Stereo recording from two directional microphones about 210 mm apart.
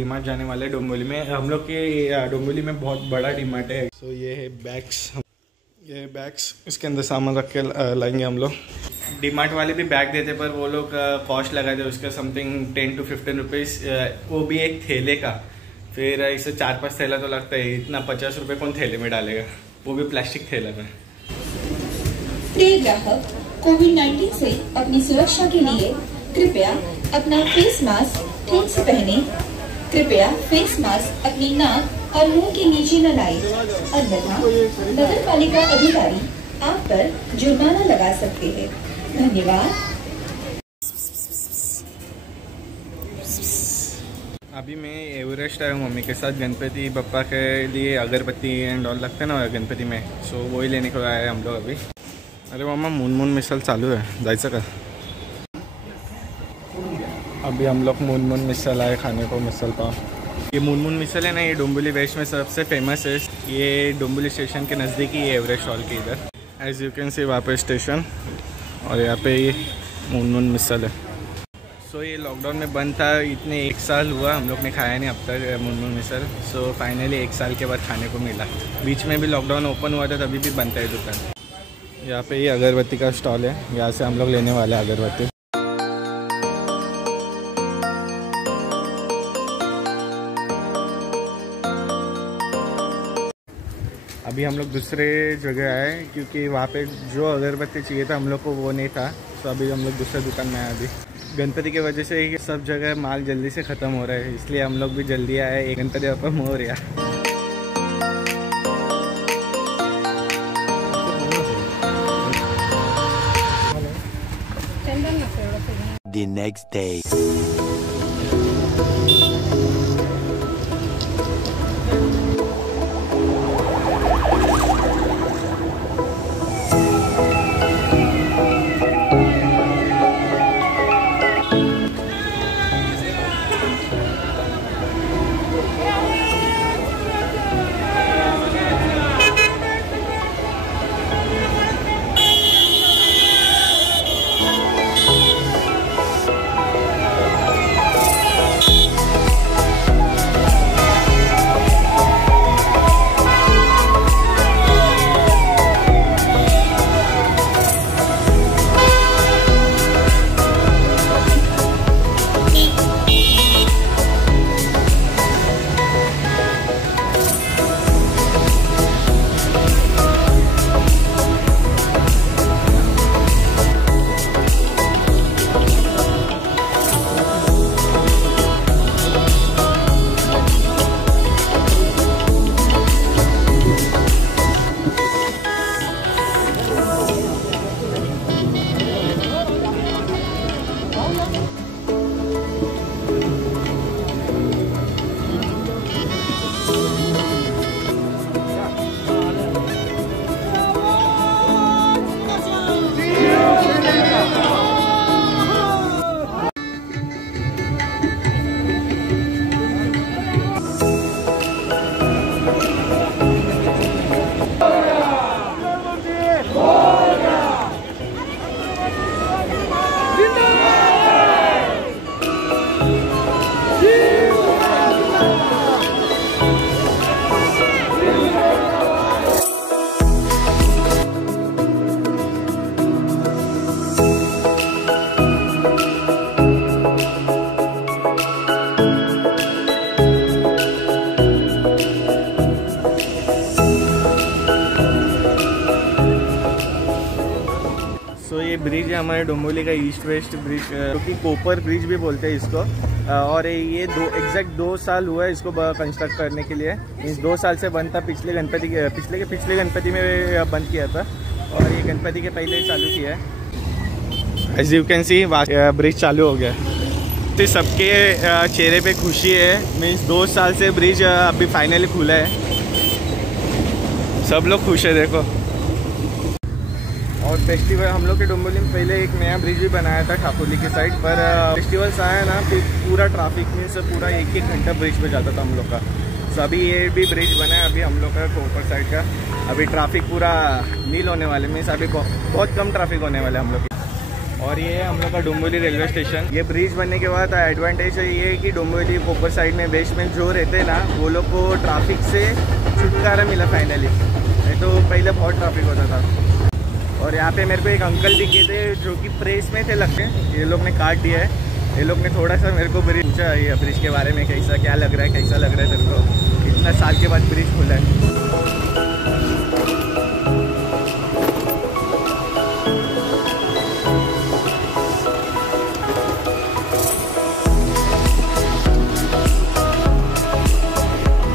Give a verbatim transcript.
डीमार्ट जाने वाले डोंबिवली में। हम लोग के डोंबिवली में बहुत बड़ा डीमार्ट है। सो so, ये है बैग्स, ये बैग्स, इसके अंदर सामान रख के लाएंगे हम लोग। डीमार्ट वाले भी बैग देते पर वो लोग कॉस्ट लगाते उसका something ten to fifteen rupees, वो भी एक थैले का। फिर इससे चार पांच थैला तो लगता है, इतना पचास रुपये कौन थैले में डालेगा, वो भी प्लास्टिक थैला में। ग्राहक कोविड नाइन्टीन से अपनी सुरक्षा के लिए कृपया अपना फेस मास्क ठीक से पहने। कृपया फेस मास्क अपनी नाक और मुंह के नीचे न लाए, अन्यथा नगर पालिका अधिकारी आप पर जुर्माना लगा सकते हैं। धन्यवाद। अभी मैं एवरेस्ट आया हूँ मम्मी के साथ, गणपति बप्पा के लिए अगरबत्ती एंड ऑल लगता है ना गणपति में, सो वही लेने को आए हम लोग अभी। अरे मामा मून मून मिसल चालू है, जायचं का? अभी हम लोग मून मून मिसल आए खाने को, मिसल पाव। ये मून मून मिसल है ना, ये डोंबिवली वेस्ट में सबसे फेमस है। ये डोंबिवली स्टेशन के नज़दीक ही है, एवरेस्ट हॉल के इधर। एज यू कैन सी वहाँ पे स्टेशन और यहाँ पे ये मून मून मिसल है। सो so, ये लॉकडाउन में बंद था, इतने एक साल हुआ हम लोग ने खाया नहीं अब तक मून मून मिसल। सो so, फाइनली एक साल के बाद खाने को मिला। बीच में भी लॉकडाउन ओपन हुआ था, तभी भी बनता है दुकान। यहाँ पे ये अगरबत्ती का स्टॉल है, यहाँ से हम लोग लेने वाले हैं अगरबत्ती। अभी हम लोग दूसरे जगह आए क्योंकि वहाँ पे जो अगरबत्ती चाहिए था हम लोग को वो नहीं था, तो अभी हम लोग दूसरे दुकान में आए। अभी गणपति की वजह से सब जगह माल जल्दी से ख़त्म हो रहा है, इसलिए हम लोग भी जल्दी आए। Ganpati Bappa Morya. The next day. ये ब्रिज है हमारे डोंबिवली का ईस्ट वेस्ट ब्रिज, जो कि कोपर ब्रिज भी बोलते हैं इसको। और ये दो एग्जैक्ट दो साल हुआ है इसको कंस्ट्रक्ट करने के लिए। मीन्स दो साल से बंद था, पिछले गणपति के पिछले के पिछले गणपति में बंद किया था और ये गणपति के पहले ही चालू किया है। As you can see bridge चालू हो गया। तो सबके चेहरे पे खुशी है। मीन्स दो साल से ब्रिज अभी फाइनली खुला है, सब लोग खुश है देखो। और फेस्टिवल हम लोग के डोंबिवली में पहले एक नया ब्रिज भी बनाया था ठाकुरली की साइड पर। फेस्टिवल्स आया ना फिर पूरा ट्रैफिक में से पूरा एक एक घंटा ब्रिज पे जाता था हम लोग का। तो अभी ये भी ब्रिज बना है अभी हम लोग का कोपर साइड का। अभी ट्रैफिक पूरा नील होने वाले, मीन्स अभी बहुत कम ट्रैफिक होने वाले हम लोग। और ये हम लोग का डोंबिवली रेलवे स्टेशन। ये ब्रिज बनने के बाद एडवांटेज है ये कि डोंबिवली कोपर साइड में वेस्ट में जो रहते हैं ना वो लोग को ट्रैफिक से छुटकारा मिला फाइनली। नहीं तो पहले बहुत ट्रैफिक होता था। और यहाँ पे मेरे को एक अंकल दिखे थे जो कि प्रेस में थे लगते हैं, ये लोग ने काट दिया है। ये लोग ने थोड़ा सा मेरे को ब्रिज पूछा ये ब्रिज के बारे में, कैसा क्या लग रहा है कैसा लग रहा है तेरे को, इतना साल के बाद ब्रिज खुला है।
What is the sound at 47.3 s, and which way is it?
Speech, 5° left (ahead or behind).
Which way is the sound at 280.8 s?
15° left (ahead or behind).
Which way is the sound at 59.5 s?
15° left (ahead or behind).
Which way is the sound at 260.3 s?
10° left (ahead or behind).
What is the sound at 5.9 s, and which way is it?
A man's voice, centre (ahead or behind).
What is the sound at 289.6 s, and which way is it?
Speech, 15° left (ahead or behind).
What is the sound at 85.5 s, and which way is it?
Music, centre (ahead or behind).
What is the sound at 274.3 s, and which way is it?
Speech, centre (ahead or behind).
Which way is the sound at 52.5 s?
Centre (ahead or behind).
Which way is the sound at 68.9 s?
5° right (ahead or behind).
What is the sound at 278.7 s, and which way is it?
Speech, 15° left (ahead or behind).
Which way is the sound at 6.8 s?
10° left (ahead or behind).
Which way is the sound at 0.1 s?
5° left (ahead or behind).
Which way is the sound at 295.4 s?
5° left (ahead or behind).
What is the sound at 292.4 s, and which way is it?
Speech, 15° left (ahead or behind).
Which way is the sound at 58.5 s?
5° left (ahead or behind).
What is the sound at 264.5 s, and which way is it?
Speech, centre (ahead or behind).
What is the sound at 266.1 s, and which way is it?
Speech, 15° right (ahead or behind).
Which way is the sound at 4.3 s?
25° left (ahead or behind).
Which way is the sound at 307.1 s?
10° left (ahead or behind).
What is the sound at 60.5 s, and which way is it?
Speech, 5° left (ahead or behind).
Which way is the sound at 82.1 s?
10° right (ahead or behind).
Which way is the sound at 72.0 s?
Centre (ahead or behind).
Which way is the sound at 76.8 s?
5° left (ahead or behind).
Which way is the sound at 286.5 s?
15° left (ahead or behind).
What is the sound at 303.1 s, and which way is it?
Speech, 15° left (ahead or behind).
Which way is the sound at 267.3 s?
5° left (ahead or behind).